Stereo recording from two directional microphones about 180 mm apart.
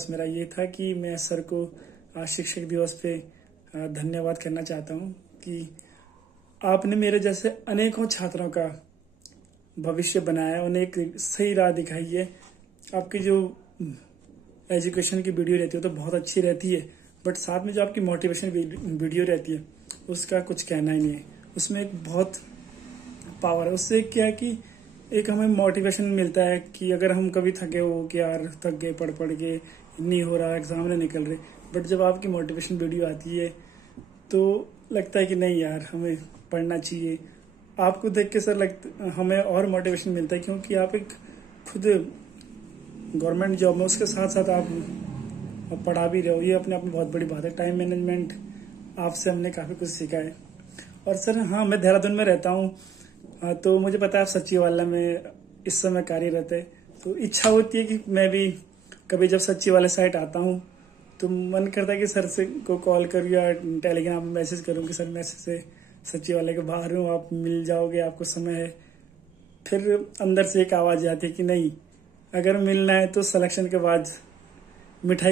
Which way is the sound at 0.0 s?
15° left (ahead or behind).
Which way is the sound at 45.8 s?
15° left (ahead or behind).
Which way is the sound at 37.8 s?
15° left (ahead or behind).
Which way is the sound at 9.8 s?
15° left (ahead or behind).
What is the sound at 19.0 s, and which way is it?
A man's voice, 15° left (ahead or behind).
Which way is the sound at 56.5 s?
15° left (ahead or behind).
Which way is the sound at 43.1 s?
15° left (ahead or behind).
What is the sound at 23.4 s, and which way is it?
A man's voice, 15° left (ahead or behind).